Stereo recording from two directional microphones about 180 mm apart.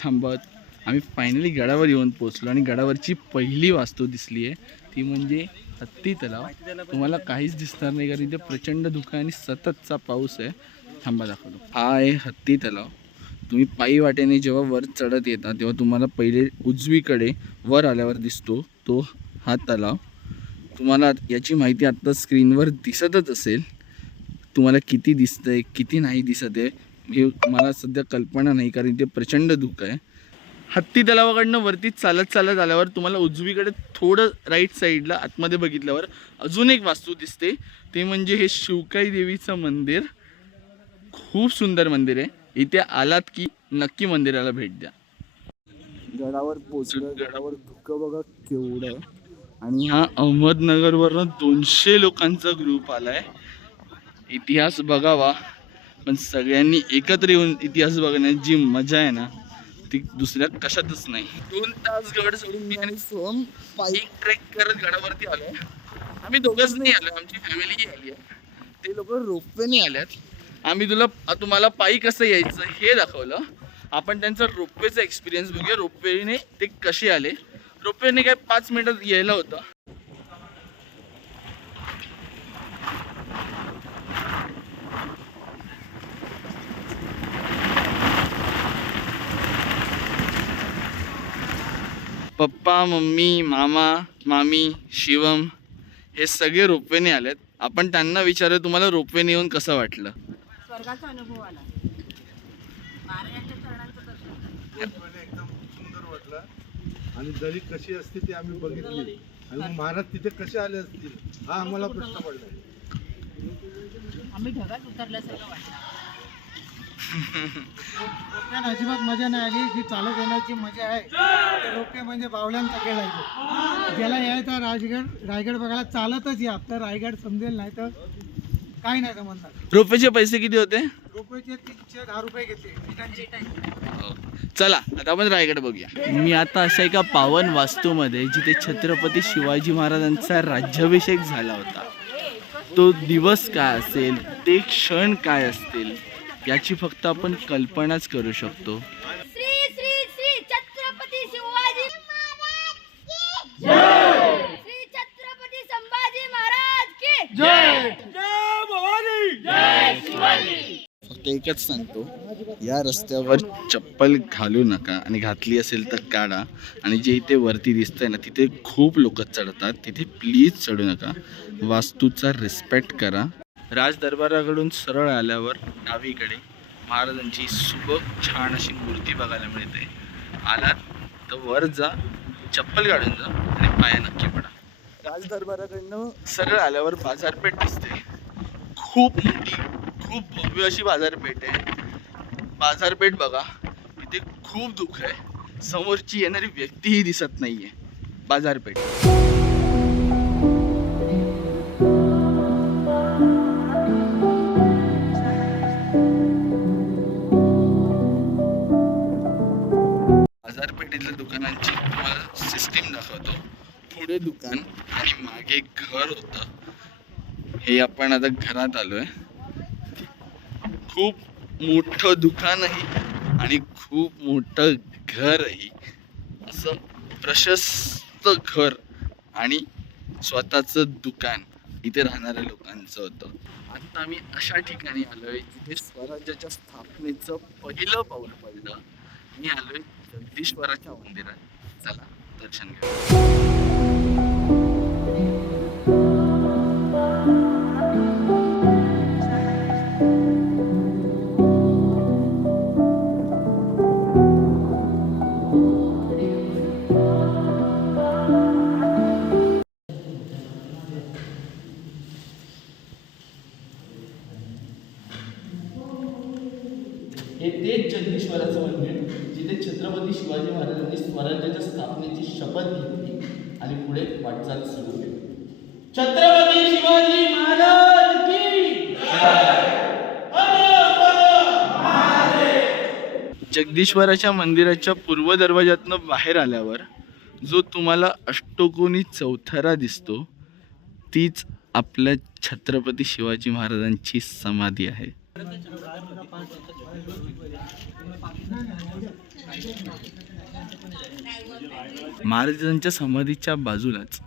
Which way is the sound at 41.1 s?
50° left (ahead or behind).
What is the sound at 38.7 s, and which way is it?
Speech, 50° left (ahead or behind).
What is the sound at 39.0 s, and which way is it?
Speech, 30° left (ahead or behind).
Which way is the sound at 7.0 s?
45° left (ahead or behind).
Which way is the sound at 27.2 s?
40° left (ahead or behind).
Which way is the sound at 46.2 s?
Centre (ahead or behind).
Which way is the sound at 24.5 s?
30° left (ahead or behind).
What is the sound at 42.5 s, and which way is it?
Speech, 30° left (ahead or behind).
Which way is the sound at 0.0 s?
45° left (ahead or behind).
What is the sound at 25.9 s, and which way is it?
A man's voice, 20° left (ahead or behind).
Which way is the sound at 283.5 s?
Centre (ahead or behind).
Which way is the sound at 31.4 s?
25° left (ahead or behind).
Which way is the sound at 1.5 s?
45° left (ahead or behind).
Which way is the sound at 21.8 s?
40° left (ahead or behind).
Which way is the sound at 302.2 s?
5° left (ahead or behind).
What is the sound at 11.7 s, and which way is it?
Speech, 30° left (ahead or behind).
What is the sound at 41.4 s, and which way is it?
Speech, 75° left (ahead or behind).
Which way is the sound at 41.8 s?
45° left (ahead or behind).